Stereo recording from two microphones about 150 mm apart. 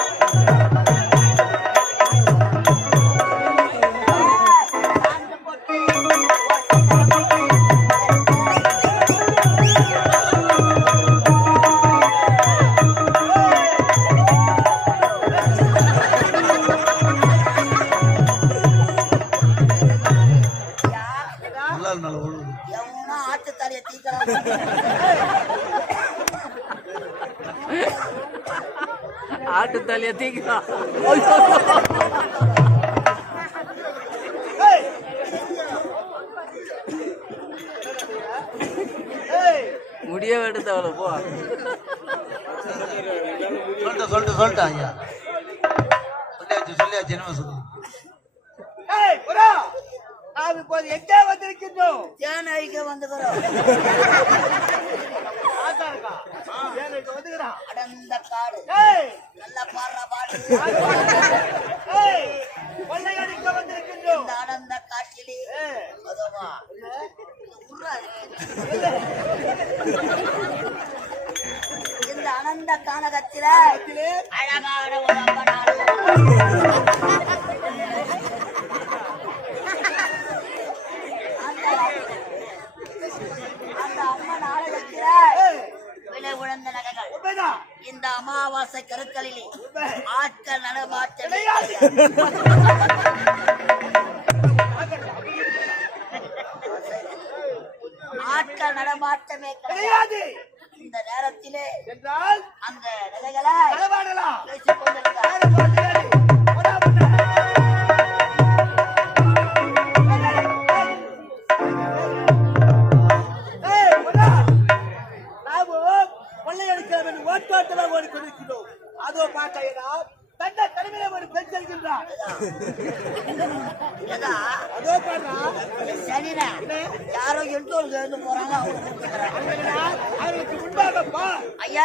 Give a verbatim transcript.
ஆட்டு தலைய தீக்கலாம் முடிய எடுத்தவள போ சொல்லிட்டு சொல்லிட்டு சொல்லிட்டா ஐயா சொல்லியாச்சு சொல்லியாச்சு என்ன சொல்லு நாம் இப்போது எங்கே வந்திருக்கின்றோம் தேனைக்கு வந்துக்கிறோம் தேனைக்கு வந்துக்கிறோம் அடந்த காடு நல்லா பாடுற பாடு கொள்ளையடிக்க வந்திருக்கின்றோம் இந்த அடந்த காட்டிலே அதுவா இந்த அனந்த கானகத்தில அழகான ஒரு அம்மனார் இந்த அமாவாசை கருக்களிலே ஆட்கள் நடமாட்டம் ஆட்கள் நடமாட்டமே கிடையாது. இந்த நேரத்திலே அந்த நிலைகளை பேசிக் கொண்டிருக்கிறார். அதோ பாட்டையா தந்த தலைமையில ஒரு பெண் செல்கின்றார். அதோ பாடுறா சனினா யாரோ எட்டு போறாங்க அவங்களுக்கு முன்பாக ஐயா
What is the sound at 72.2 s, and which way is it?
A woman's voice, 10° left (ahead or behind).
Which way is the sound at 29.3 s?
Centre (ahead or behind).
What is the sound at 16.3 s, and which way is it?
Music, centre (ahead or behind).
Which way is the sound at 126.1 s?
5° right (ahead or behind).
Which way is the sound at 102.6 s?
5° left (ahead or behind).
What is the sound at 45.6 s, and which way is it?
Music, centre (ahead or behind).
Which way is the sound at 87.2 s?
10° right (ahead or behind).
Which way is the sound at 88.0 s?
Centre (ahead or behind).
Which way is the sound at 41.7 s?
Centre (ahead or behind).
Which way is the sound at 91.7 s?
60° left (ahead or behind).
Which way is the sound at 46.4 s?
Centre (ahead or behind).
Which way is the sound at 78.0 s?
45° right (ahead or behind).